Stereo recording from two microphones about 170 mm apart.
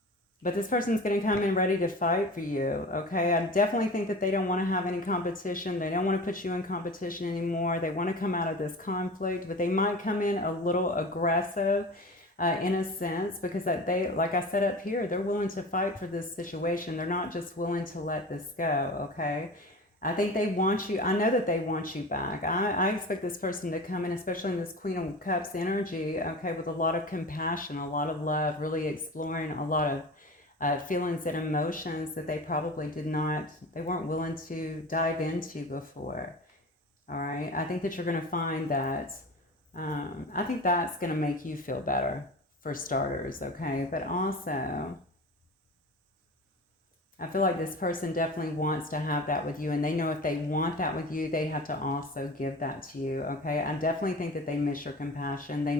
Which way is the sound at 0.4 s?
55° left (ahead or behind).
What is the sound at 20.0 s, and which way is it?
Speech, 55° left (ahead or behind).